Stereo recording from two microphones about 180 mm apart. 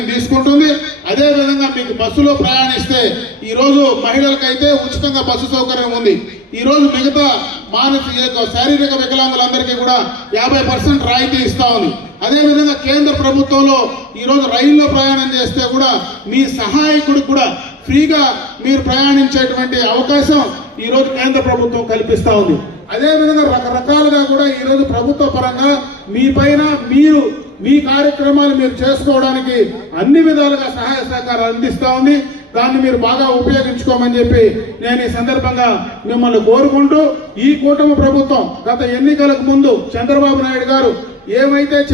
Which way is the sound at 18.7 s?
70° right (ahead or behind).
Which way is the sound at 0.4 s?
65° right (ahead or behind).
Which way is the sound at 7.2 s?
65° right (ahead or behind).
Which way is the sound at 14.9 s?
70° right (ahead or behind).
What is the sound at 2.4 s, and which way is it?
A man's voice, 65° right (ahead or behind).